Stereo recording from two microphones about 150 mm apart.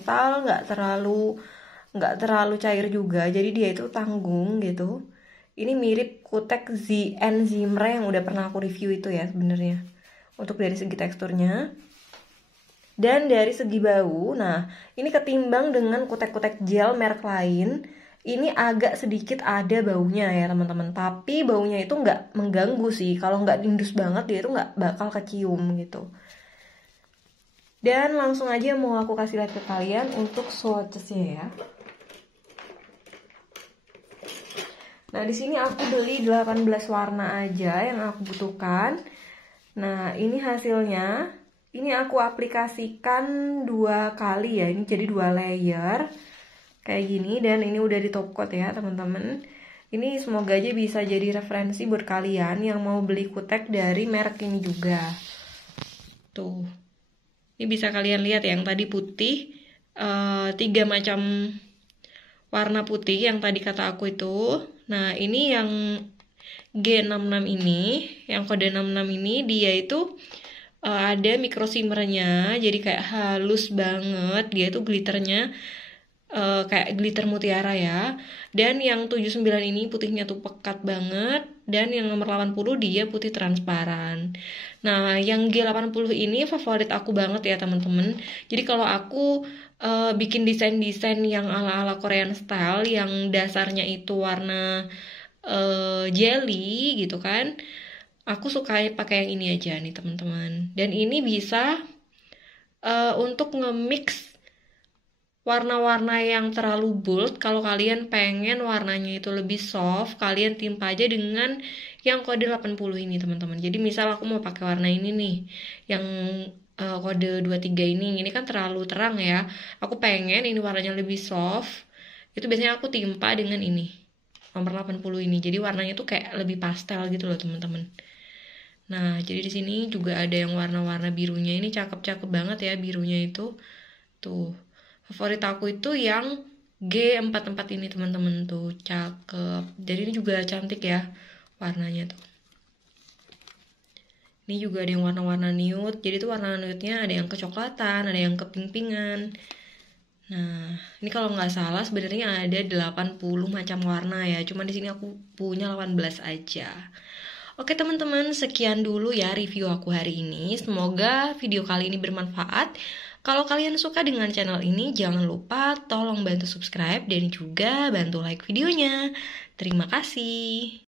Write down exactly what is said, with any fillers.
nggak terlalu nggak terlalu cair juga, jadi dia itu tanggung gitu. Ini mirip Kutek Z N Zimre yang udah pernah aku review itu ya sebenarnya, untuk dari segi teksturnya. Dan dari segi bau, nah ini ketimbang dengan Kutek-Kutek gel merek lain, ini agak sedikit ada baunya ya teman-teman. Tapi baunya itu nggak mengganggu sih, kalau nggak indus banget dia itu nggak bakal kecium gitu. Dan langsung aja mau aku kasih lihat ke kalian untuk swatchesnya ya. Nah, di sini aku beli delapan belas warna aja yang aku butuhkan. Nah, ini hasilnya. Ini aku aplikasikan dua kali ya. Ini jadi dua layer. Kayak gini, dan ini udah di top coat ya, teman-teman. Ini semoga aja bisa jadi referensi buat kalian yang mau beli Kutek dari merek ini juga. Tuh. Ini bisa kalian lihat ya, yang tadi putih, uh, tiga macam warna putih yang tadi kata aku itu. Nah, ini yang G enam puluh enam ini, yang kode enam puluh enam ini, dia itu uh, ada micro shimmernya, jadi kayak halus banget. Dia itu glitternya uh, kayak glitter mutiara ya. Dan yang tujuh puluh sembilan ini putihnya tuh pekat banget. Dan yang nomor delapan puluh dia putih transparan. Nah, yang G delapan puluh ini favorit aku banget ya teman-teman. Jadi kalau aku uh, bikin desain-desain yang ala-ala Korean style, yang dasarnya itu warna uh, jelly gitu kan, aku suka pakai yang ini aja nih teman-teman. Dan ini bisa uh, untuk nge-mix warna-warna yang terlalu bold. Kalau kalian pengen warnanya itu lebih soft, kalian timpa aja dengan yang kode delapan puluh ini teman-teman. Jadi misal aku mau pakai warna ini nih, yang uh, kode dua puluh tiga ini, ini kan terlalu terang ya. Aku pengen ini warnanya lebih soft, itu biasanya aku timpa dengan ini, nomor delapan puluh ini. Jadi warnanya tuh kayak lebih pastel gitu loh teman-teman. Nah, jadi di sini juga ada yang warna-warna birunya. Ini cakep-cakep banget ya birunya itu. Tuh. Favorit aku itu yang G empat puluh empat ini teman-teman, tuh cakep. Jadi ini juga cantik ya warnanya tuh. Ini juga ada yang warna-warna nude. Jadi tuh warna nude-nya ada yang kecoklatan, ada yang kepink-pinkan. Nah, ini kalau nggak salah sebenarnya ada delapan puluh macam warna ya. Cuma di sini aku punya delapan belas aja. Oke teman-teman, sekian dulu ya review aku hari ini. Semoga video kali ini bermanfaat. Kalau kalian suka dengan channel ini, jangan lupa tolong bantu subscribe dan juga bantu like videonya. Terima kasih.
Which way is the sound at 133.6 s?
5° right (ahead or behind).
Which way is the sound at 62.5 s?
Centre (ahead or behind).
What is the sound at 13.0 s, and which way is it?
A woman's voice, centre (ahead or behind).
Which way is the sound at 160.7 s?
5° left (ahead or behind).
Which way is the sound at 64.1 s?
Centre (ahead or behind).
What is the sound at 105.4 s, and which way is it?
A woman's voice, centre (ahead or behind).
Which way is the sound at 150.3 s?
5° right (ahead or behind).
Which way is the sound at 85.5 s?
Centre (ahead or behind).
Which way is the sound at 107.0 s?
5° right (ahead or behind).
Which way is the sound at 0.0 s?
Centre (ahead or behind).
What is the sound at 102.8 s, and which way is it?
A woman's voice, centre (ahead or behind).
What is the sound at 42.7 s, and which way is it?
Speech, 15° right (ahead or behind).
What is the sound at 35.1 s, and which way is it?
A woman's voice, 15° right (ahead or behind).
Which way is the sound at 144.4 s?
5° right (ahead or behind).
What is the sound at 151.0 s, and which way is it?
Speech, 5° right (ahead or behind).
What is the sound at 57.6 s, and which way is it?
Speech, centre (ahead or behind).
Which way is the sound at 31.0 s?
15° left (ahead or behind).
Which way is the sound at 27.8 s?
Centre (ahead or behind).